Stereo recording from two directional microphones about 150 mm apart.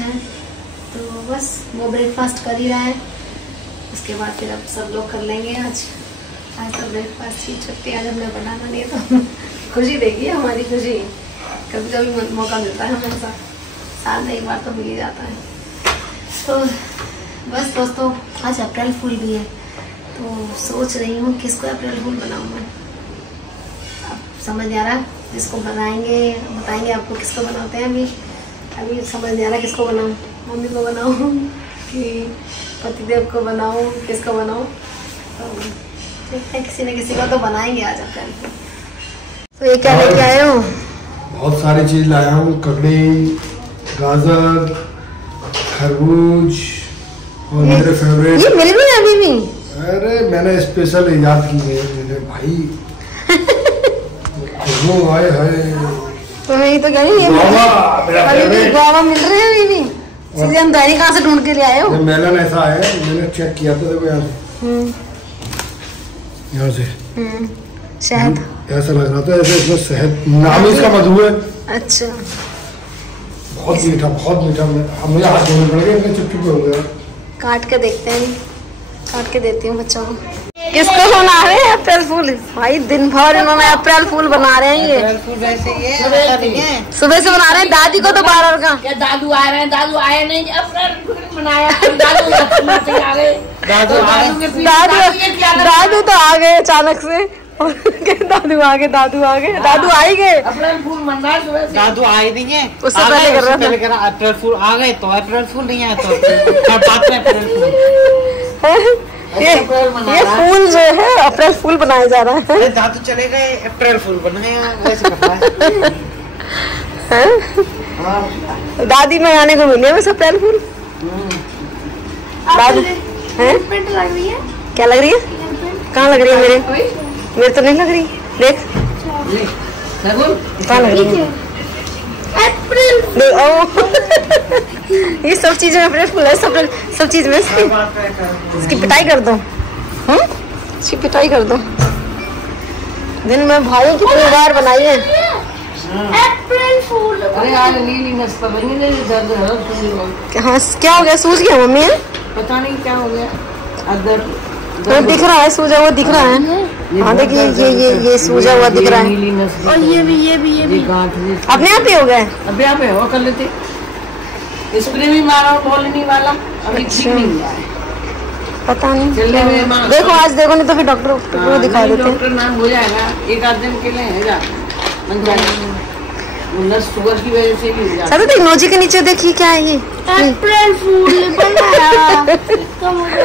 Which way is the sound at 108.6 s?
15° right (ahead or behind).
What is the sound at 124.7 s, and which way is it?
A woman's voice, 10° right (ahead or behind).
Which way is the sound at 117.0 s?
15° right (ahead or behind).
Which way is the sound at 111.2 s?
Centre (ahead or behind).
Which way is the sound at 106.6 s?
15° right (ahead or behind).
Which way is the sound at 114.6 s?
20° right (ahead or behind).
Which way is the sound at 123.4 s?
15° right (ahead or behind).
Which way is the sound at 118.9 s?
10° right (ahead or behind).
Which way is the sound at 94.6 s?
10° right (ahead or behind).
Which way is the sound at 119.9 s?
15° right (ahead or behind).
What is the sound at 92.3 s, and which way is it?
A woman's voice, 20° right (ahead or behind).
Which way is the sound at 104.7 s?
80° right.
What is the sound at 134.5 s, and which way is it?
A woman's voice, 15° right (ahead or behind).